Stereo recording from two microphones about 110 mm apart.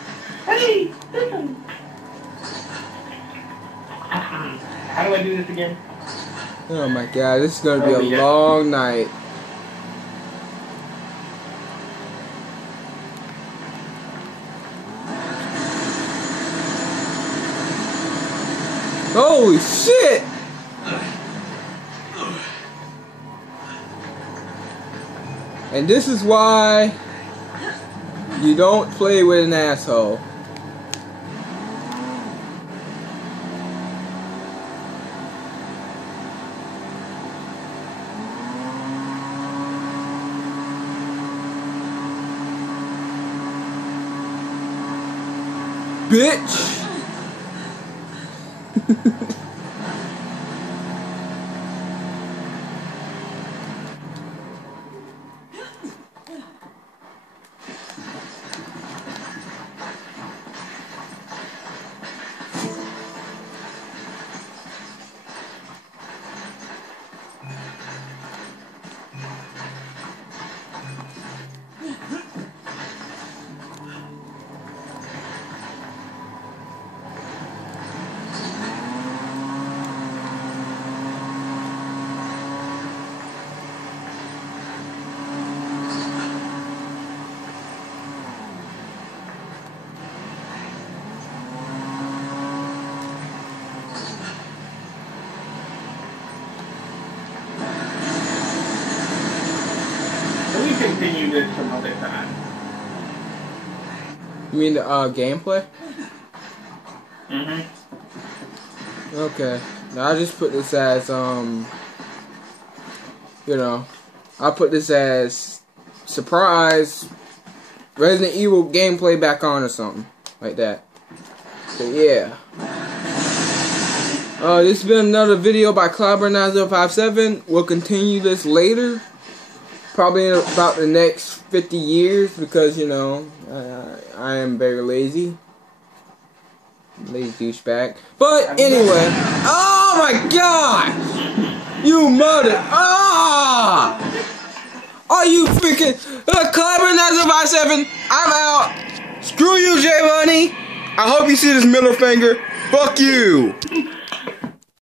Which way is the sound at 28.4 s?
15° left (ahead or behind).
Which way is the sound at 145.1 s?
20° left (ahead or behind).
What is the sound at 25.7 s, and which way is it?
Speech, 10° left (ahead or behind).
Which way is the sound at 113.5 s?
15° left (ahead or behind).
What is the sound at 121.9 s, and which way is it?
Speech, 15° left (ahead or behind).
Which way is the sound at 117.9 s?
15° left (ahead or behind).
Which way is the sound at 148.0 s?
20° right (ahead or behind).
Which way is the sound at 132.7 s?
25° left (ahead or behind).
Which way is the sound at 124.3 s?
10° left (ahead or behind).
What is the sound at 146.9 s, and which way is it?
A man's voice, 5° left (ahead or behind).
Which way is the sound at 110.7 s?
10° left (ahead or behind).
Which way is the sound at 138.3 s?
20° left (ahead or behind).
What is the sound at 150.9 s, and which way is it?
A man's voice, 5° left (ahead or behind).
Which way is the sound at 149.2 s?
5° right (ahead or behind).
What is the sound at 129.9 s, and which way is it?
Speech, 15° left (ahead or behind).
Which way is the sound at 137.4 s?
5° left (ahead or behind).